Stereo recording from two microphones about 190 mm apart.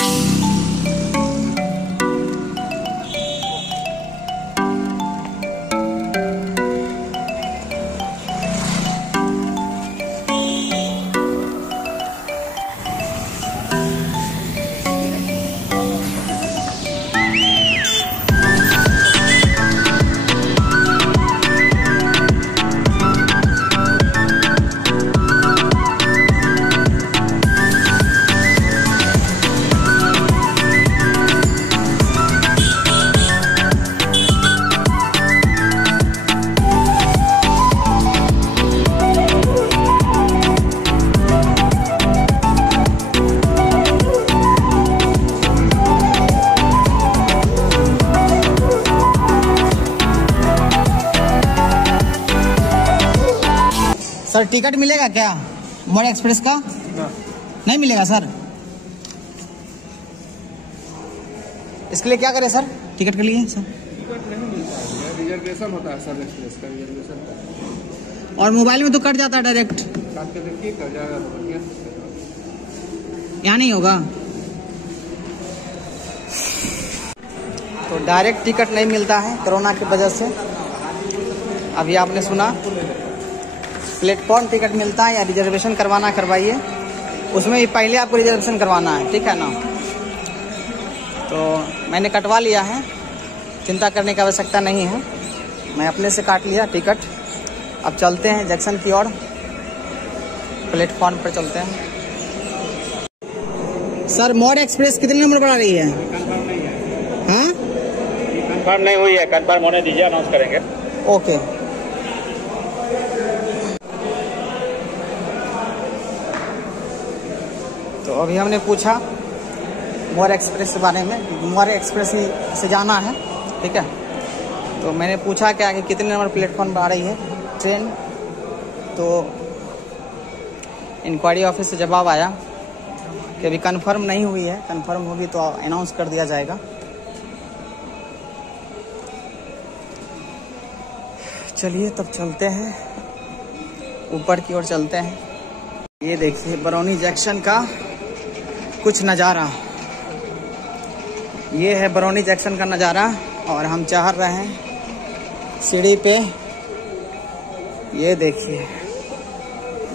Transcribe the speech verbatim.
Sir ticket मिलेगा क्या मोड़ एक्सप्रेस का? ना। नहीं मिलेगा सर। इसके लिए क्या करें सर? टिकट के लिए सर टिकट नहीं मिलता है, रिजर्वेशन होता है सर, एक्सप्रेस का रिजर्वेशन। और मोबाइल में तो कट जाता है डायरेक्ट। काट के देखिए कट जाएगा तो बढ़िया। यहाँ नहीं होगा तो डायरेक्ट टिकट नहीं मिलता है कोरोना की वजह से। अभी आपने सुना प्लेटफॉर्म टिकट मिलता है या रिजर्वेशन करवाना करवाइए, उसमें भी पहले आपको रिजर्वेशन करवाना है, ठीक है ना। तो मैंने कटवा लिया है, चिंता करने की आवश्यकता नहीं है, मैं अपने से काट लिया टिकट। अब चलते हैं जंक्शन की ओर, प्लेटफॉर्म पर चलते हैं। सर मोड़ एक्सप्रेस कितने नंबर पर आ रही है? कंफर्म नहीं है। हाँ कंफर्म नहीं हुई है, कंफर्म होने दीजिए, अनाउंस करेंगे। ओके तो अभी हमने पूछा मोड़ एक्सप्रेस के बारे में, मोड़ एक्सप्रेस से जाना है, ठीक है। तो मैंने पूछा क्या कि कितने नंबर प्लेटफॉर्म पर आ रही है ट्रेन, तो इंक्वायरी ऑफिस से जवाब आया कि अभी कंफर्म नहीं हुई है, कंफर्म होगी तो अनाउंस कर दिया जाएगा। चलिए तब चलते हैं, ऊपर की ओर चलते हैं। ये देखिए बरौनी जंक्शन का कुछ नज़ारा, ये है बरौनी जंक्शन का नज़ारा। और हम चाह रहे हैं सीढ़ी पे, ये देखिए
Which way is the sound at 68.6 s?
30° right (ahead or behind).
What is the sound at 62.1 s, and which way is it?
A woman's voice, 20° right (ahead or behind).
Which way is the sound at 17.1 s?
Centre (ahead or behind).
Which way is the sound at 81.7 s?
5° right (ahead or behind).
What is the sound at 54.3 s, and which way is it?
A man's voice, 25° right (ahead or behind).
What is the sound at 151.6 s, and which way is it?
Speech, 10° right (ahead or behind).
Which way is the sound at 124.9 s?
5° right (ahead or behind).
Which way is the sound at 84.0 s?
5° right (ahead or behind).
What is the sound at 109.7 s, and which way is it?
A man's voice, 35° right (ahead or behind).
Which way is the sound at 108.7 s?
20° right (ahead or behind).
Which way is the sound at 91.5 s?
Centre (ahead or behind).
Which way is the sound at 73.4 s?
30° right (ahead or behind).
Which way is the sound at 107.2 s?
45° right (ahead or behind).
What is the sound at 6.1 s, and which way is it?
Music, centre (ahead or behind).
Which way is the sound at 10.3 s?
Centre (ahead or behind).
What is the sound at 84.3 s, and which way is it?
Speech, 15° right (ahead or behind).